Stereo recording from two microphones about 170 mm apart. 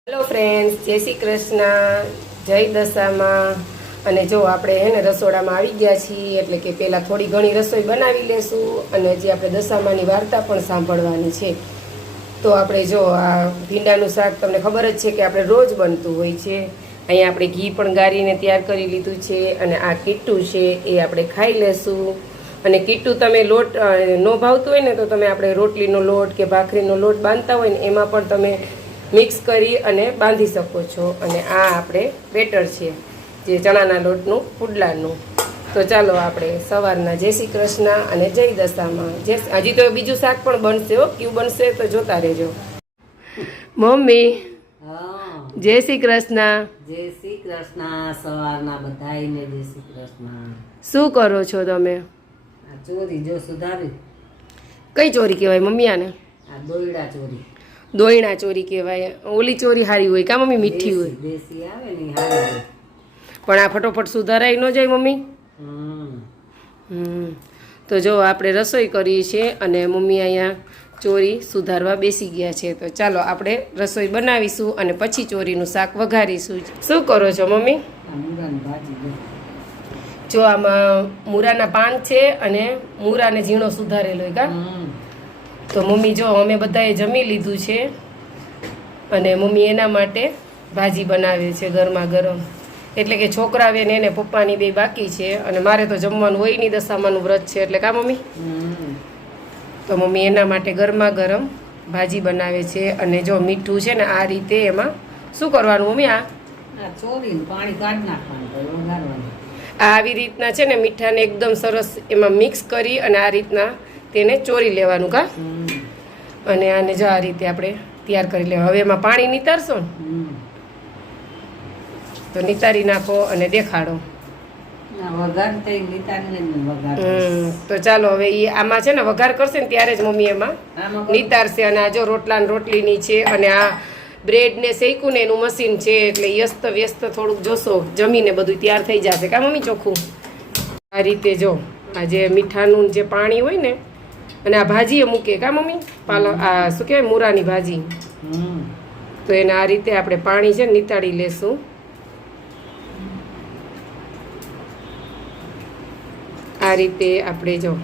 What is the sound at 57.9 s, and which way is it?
Speech, 5° left (ahead or behind).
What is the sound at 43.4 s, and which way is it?
Speech, 10° left (ahead or behind).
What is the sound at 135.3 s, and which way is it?
A woman's voice, centre (ahead or behind).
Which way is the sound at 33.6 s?
10° right (ahead or behind).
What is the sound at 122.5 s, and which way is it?
A woman's voice, centre (ahead or behind).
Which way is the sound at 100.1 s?
Centre (ahead or behind).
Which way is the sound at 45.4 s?
10° left (ahead or behind).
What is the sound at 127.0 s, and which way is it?
A woman's voice, 5° left (ahead or behind).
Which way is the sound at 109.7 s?
5° right (ahead or behind).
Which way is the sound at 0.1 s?
15° right (ahead or behind).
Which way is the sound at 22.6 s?
10° right (ahead or behind).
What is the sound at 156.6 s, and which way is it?
A woman's voice, centre (ahead or behind).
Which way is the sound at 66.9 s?
10° left (ahead or behind).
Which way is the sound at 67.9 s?
5° left (ahead or behind).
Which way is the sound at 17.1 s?
5° right (ahead or behind).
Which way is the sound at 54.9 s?
5° left (ahead or behind).